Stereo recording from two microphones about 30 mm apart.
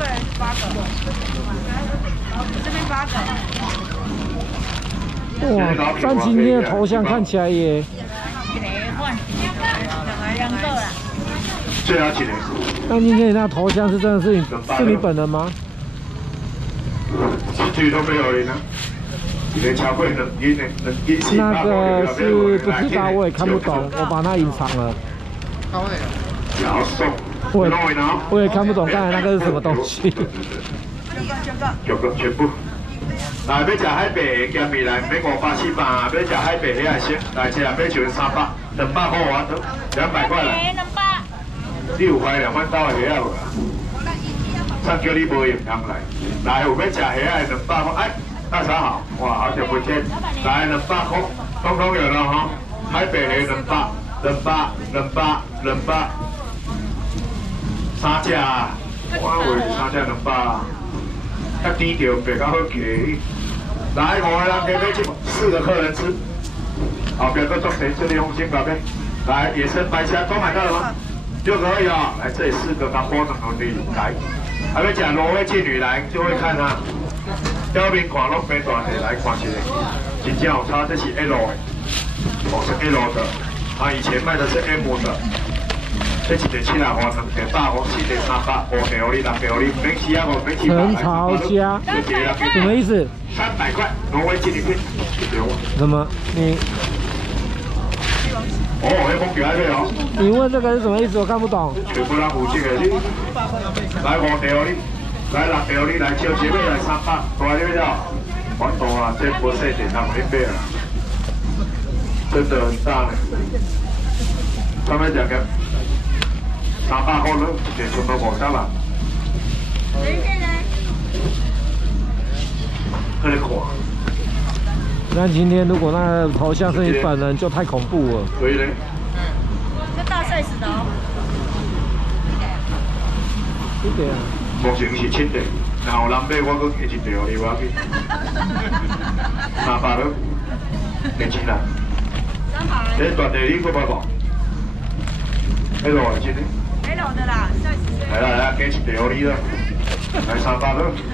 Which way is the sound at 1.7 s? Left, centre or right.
Left.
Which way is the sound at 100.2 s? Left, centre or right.
Centre.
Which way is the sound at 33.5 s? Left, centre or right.
Left.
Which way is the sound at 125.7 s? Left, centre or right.
Left.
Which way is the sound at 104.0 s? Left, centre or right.
Left.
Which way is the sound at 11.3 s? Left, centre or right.
Left.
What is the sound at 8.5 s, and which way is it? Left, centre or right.
Vehicle, left.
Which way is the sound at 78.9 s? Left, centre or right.
Left.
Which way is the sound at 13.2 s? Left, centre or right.
Centre.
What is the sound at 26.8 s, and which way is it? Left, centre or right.
Speech, left.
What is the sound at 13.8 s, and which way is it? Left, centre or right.
Speech, left.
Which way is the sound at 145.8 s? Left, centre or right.
Left.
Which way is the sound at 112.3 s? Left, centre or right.
Centre.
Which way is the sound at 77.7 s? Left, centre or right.
Left.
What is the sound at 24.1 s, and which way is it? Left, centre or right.
Speech, left.